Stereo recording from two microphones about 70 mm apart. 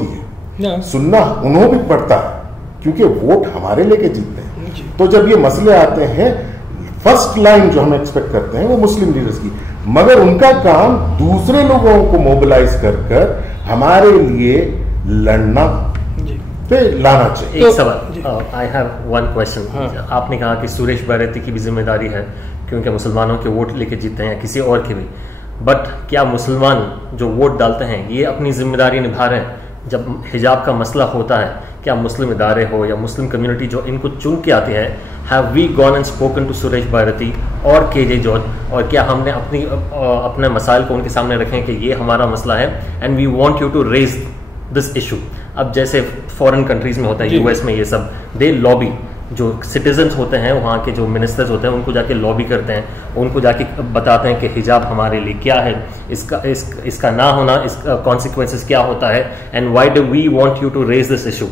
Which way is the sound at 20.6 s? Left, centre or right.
Left.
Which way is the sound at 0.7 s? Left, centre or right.
Right.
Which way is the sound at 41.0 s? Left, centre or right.
Left.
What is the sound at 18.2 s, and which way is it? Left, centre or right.
A man's voice, left.